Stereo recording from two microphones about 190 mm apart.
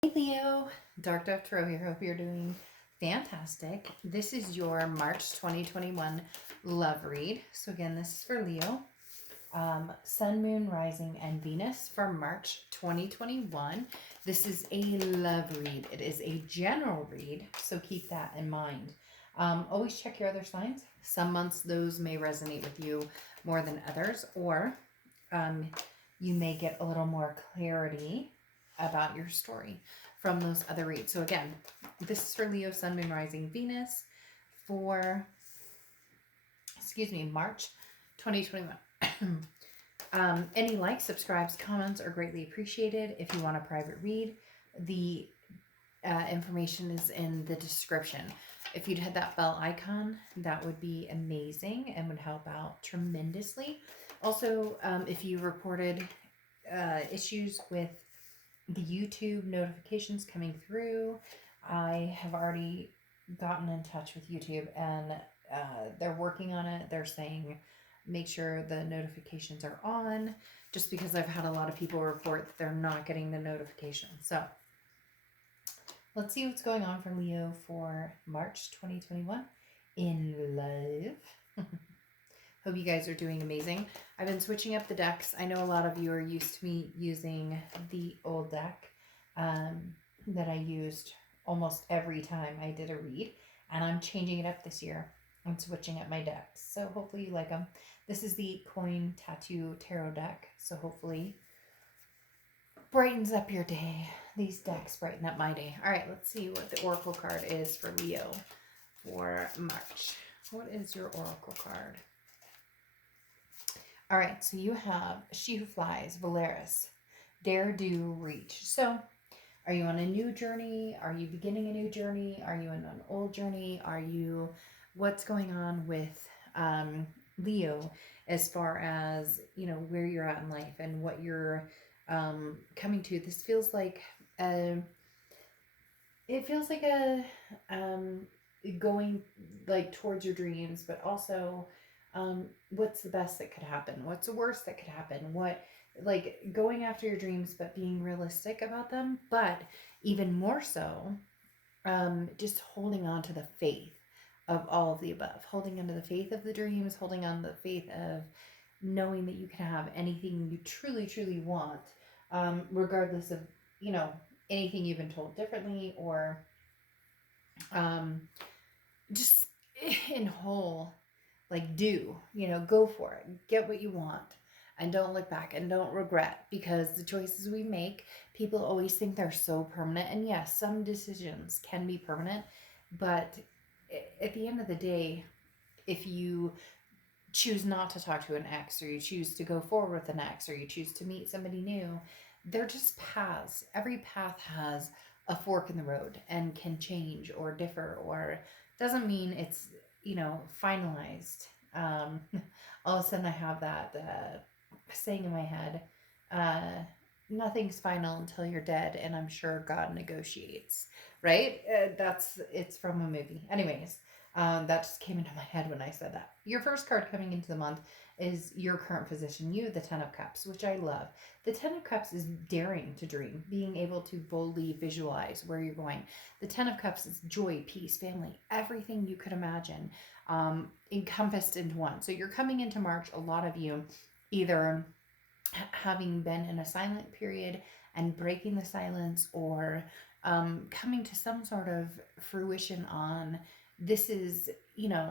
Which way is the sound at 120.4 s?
55° left (ahead or behind).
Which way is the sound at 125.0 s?
50° left (ahead or behind).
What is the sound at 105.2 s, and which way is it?
A woman's voice, 40° left (ahead or behind).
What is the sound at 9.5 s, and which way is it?
A woman's voice, 25° left (ahead or behind).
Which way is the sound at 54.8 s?
45° left (ahead or behind).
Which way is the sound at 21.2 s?
45° left (ahead or behind).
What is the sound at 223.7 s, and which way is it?
Speech, 40° left (ahead or behind).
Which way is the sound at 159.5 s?
45° left (ahead or behind).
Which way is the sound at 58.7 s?
30° left (ahead or behind).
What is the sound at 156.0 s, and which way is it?
Speech, 45° left (ahead or behind).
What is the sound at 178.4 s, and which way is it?
A woman's voice, 40° left (ahead or behind).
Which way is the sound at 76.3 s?
35° left (ahead or behind).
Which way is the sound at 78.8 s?
35° left (ahead or behind).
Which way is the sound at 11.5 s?
45° left (ahead or behind).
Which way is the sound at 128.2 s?
50° left (ahead or behind).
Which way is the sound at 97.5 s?
35° left (ahead or behind).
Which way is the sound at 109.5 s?
45° left (ahead or behind).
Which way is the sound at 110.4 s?
35° left (ahead or behind).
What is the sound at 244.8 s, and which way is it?
Speech, 45° left (ahead or behind).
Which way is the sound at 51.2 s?
40° left (ahead or behind).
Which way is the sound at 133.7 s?
50° left (ahead or behind).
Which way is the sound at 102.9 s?
40° left (ahead or behind).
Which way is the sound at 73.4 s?
45° left (ahead or behind).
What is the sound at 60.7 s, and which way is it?
A woman's voice, 50° left (ahead or behind).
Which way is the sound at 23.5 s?
45° left (ahead or behind).